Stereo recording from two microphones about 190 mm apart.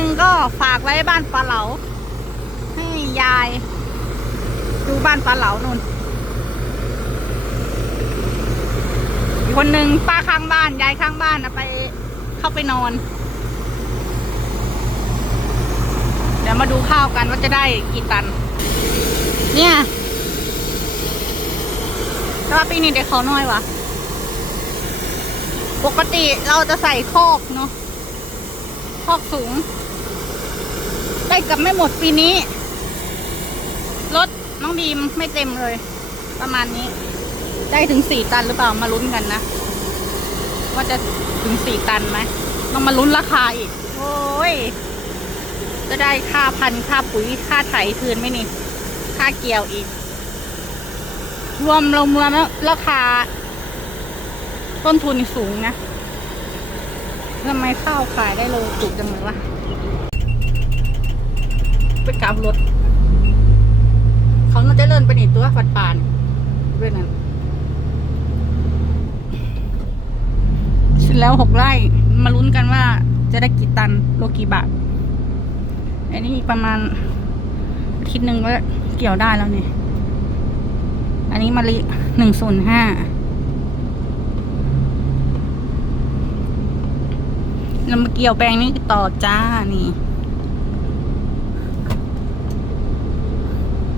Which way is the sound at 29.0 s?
10° right (ahead or behind).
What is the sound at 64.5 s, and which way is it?
Speech, 15° left (ahead or behind).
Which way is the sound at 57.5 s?
10° right (ahead or behind).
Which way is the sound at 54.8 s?
5° left (ahead or behind).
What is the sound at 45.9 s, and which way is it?
Speech, centre (ahead or behind).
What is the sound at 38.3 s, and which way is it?
Speech, 15° right (ahead or behind).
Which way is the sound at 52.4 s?
20° left (ahead or behind).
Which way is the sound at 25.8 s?
5° right (ahead or behind).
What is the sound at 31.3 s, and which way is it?
Speech, 20° right (ahead or behind).